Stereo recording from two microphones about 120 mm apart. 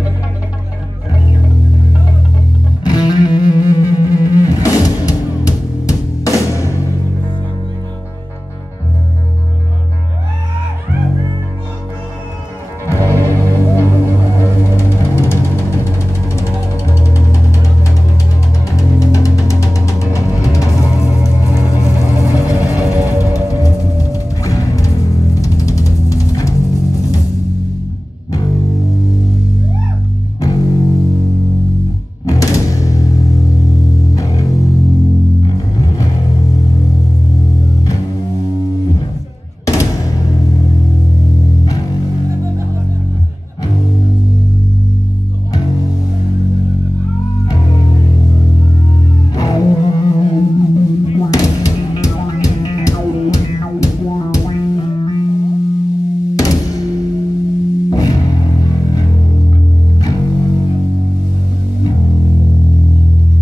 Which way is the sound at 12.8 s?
20° left (ahead or behind).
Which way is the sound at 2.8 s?
35° left (ahead or behind).